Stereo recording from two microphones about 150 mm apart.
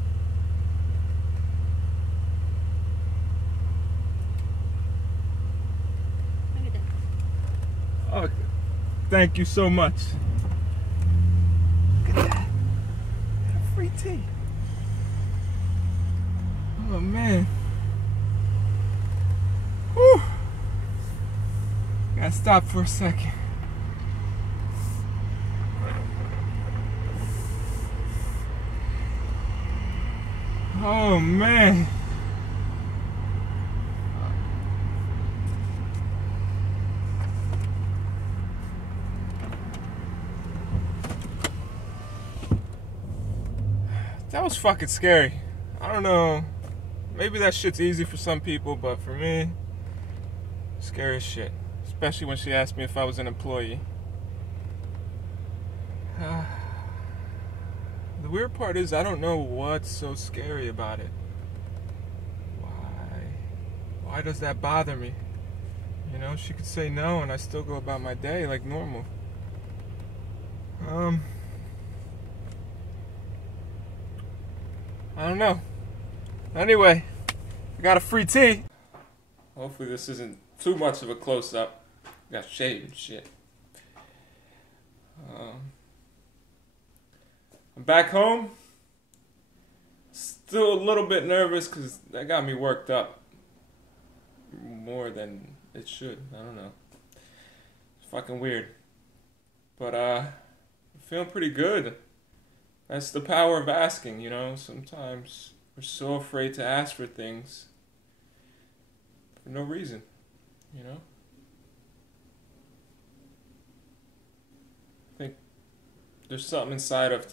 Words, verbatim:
Look at that. Oh, thank you so much. Look at that. Got a free tea. Oh man. Whew. Gotta stop for a second. Oh man. That was fucking scary. I don't know. Maybe that shit's easy for some people, but for me, scary as shit. Especially when she asked me if I was an employee. Uh, the weird part is I don't know what's so scary about it. Why? Why does that bother me? You know, she could say no and I still go about my day like normal. Um, I don't know. Anyway, I got a free tea. Hopefully this isn't too much of a close-up. Got shaved and shit. Um, I'm back home. Still a little bit nervous because that got me worked up more than it should. I don't know. It's fucking weird. But uh, I'm feeling pretty good. That's the power of asking, you know. Sometimes we're so afraid to ask for things for no reason, you know. I think there's something inside of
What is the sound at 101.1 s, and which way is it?
Speech, 55° left (ahead or behind).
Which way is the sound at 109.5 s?
50° left (ahead or behind).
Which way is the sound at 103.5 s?
60° left (ahead or behind).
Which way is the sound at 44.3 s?
55° left (ahead or behind).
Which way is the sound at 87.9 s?
55° left (ahead or behind).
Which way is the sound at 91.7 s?
40° left (ahead or behind).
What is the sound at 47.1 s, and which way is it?
Speech, 55° left (ahead or behind).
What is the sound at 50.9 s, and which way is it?
Speech, 55° left (ahead or behind).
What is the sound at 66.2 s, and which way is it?
Speech, 55° left (ahead or behind).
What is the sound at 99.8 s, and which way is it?
Speech, 60° left (ahead or behind).